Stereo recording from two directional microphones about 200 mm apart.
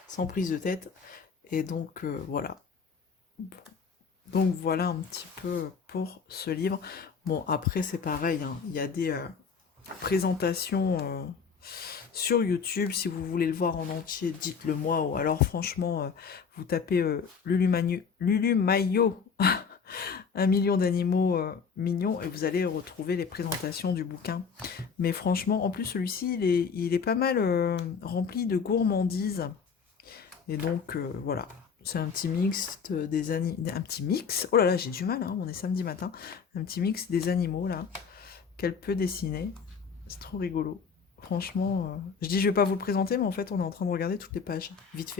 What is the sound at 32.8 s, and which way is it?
Speech, 45° left (ahead or behind).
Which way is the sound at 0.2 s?
40° left (ahead or behind).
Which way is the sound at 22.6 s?
50° left (ahead or behind).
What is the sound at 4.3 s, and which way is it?
Speech, 50° left (ahead or behind).